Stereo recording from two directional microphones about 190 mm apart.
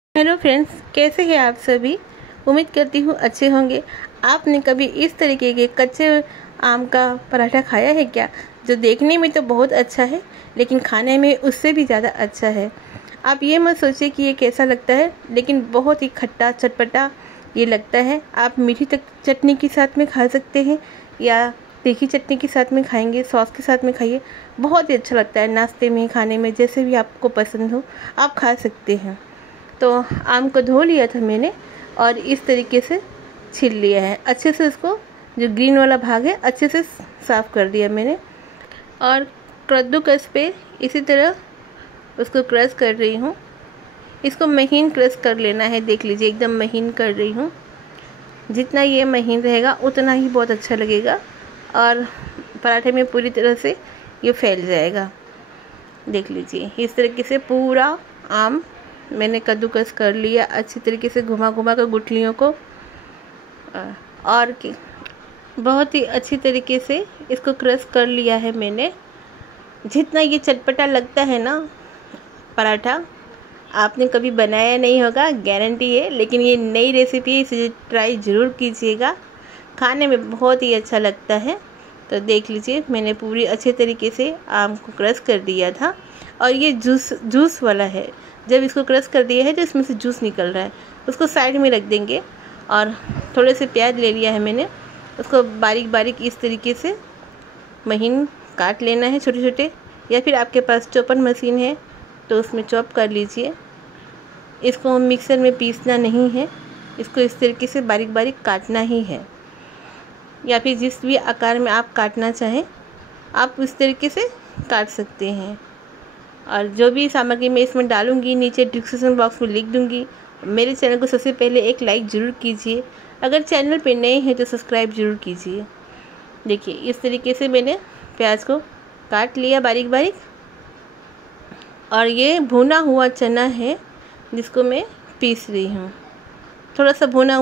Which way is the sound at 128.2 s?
15° right (ahead or behind).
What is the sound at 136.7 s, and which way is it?
A woman's voice, 15° right (ahead or behind).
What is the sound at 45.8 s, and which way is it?
Speech, 20° right (ahead or behind).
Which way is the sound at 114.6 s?
20° right (ahead or behind).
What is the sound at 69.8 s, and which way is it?
A woman's voice, 15° right (ahead or behind).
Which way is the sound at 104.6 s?
10° right (ahead or behind).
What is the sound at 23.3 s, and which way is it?
A woman's voice, 20° right (ahead or behind).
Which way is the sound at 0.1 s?
35° right (ahead or behind).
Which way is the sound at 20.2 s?
15° right (ahead or behind).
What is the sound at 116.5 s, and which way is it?
A woman's voice, 10° right (ahead or behind).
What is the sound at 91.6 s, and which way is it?
Speech, 15° right (ahead or behind).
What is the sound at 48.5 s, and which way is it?
Speech, 15° right (ahead or behind).